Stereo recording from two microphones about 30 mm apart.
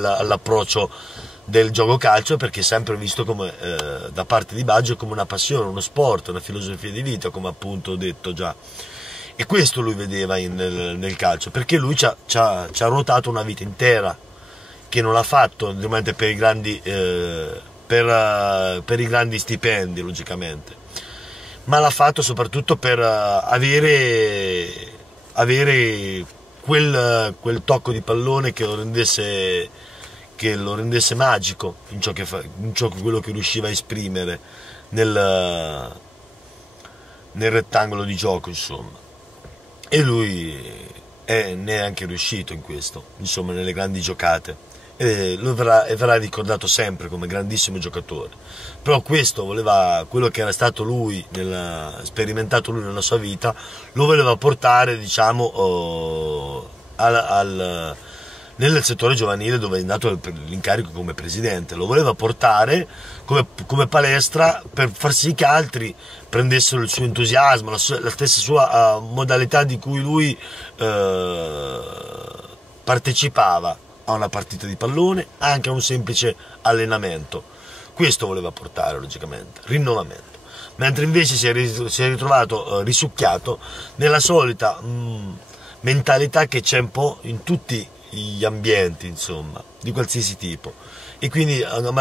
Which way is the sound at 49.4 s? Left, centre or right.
Centre.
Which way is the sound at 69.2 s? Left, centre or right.
Centre.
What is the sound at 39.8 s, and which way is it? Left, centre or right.
A man's voice, centre.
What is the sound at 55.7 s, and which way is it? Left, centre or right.
Speech, right.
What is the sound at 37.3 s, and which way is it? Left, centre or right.
A man's voice, centre.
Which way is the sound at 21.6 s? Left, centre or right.
Centre.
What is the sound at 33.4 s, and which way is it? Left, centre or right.
Speech, right.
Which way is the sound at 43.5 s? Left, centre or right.
Centre.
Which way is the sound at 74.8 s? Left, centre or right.
Centre.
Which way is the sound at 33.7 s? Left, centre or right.
Centre.